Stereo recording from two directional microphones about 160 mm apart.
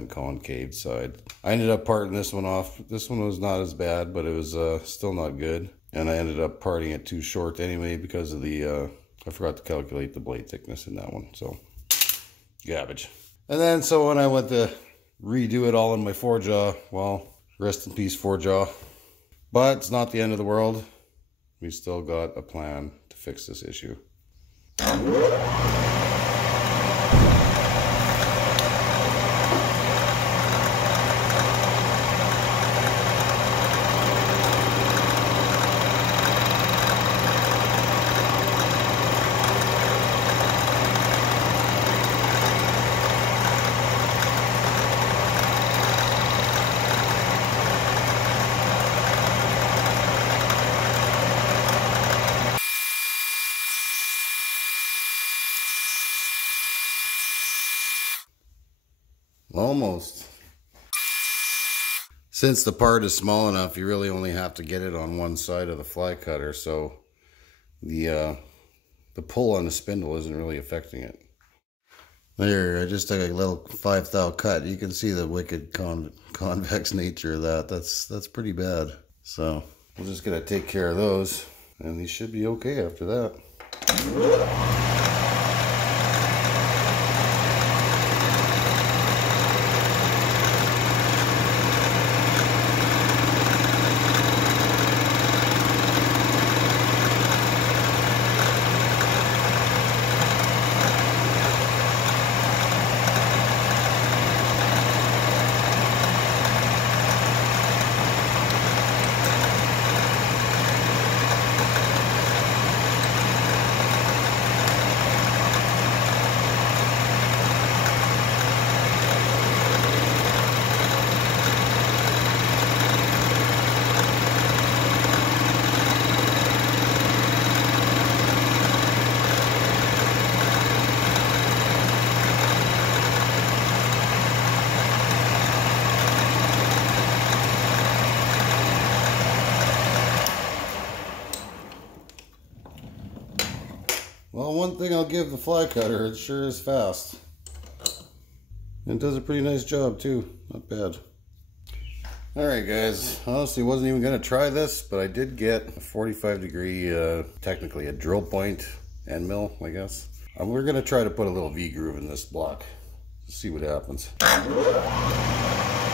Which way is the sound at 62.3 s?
50° left (ahead or behind).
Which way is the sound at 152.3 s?
20° right (ahead or behind).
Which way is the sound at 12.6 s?
5° left (ahead or behind).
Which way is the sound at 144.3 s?
35° right (ahead or behind).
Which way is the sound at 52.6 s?
Centre (ahead or behind).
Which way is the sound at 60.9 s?
Centre (ahead or behind).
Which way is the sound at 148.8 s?
30° right (ahead or behind).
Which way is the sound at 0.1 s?
5° left (ahead or behind).